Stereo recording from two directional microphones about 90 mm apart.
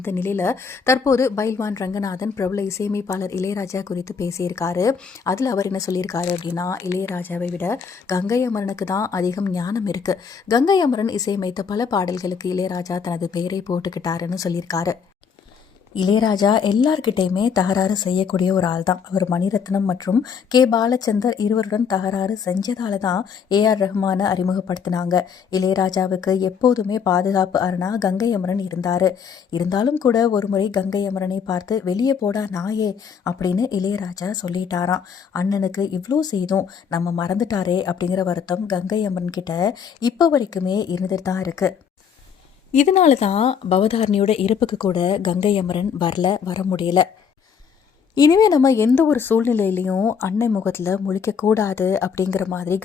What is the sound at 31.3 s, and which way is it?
A woman's voice, 45° left (ahead or behind).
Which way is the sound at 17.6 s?
45° left (ahead or behind).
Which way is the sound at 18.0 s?
65° left (ahead or behind).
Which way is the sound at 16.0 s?
55° left (ahead or behind).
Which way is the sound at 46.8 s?
50° left (ahead or behind).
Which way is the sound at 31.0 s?
30° left (ahead or behind).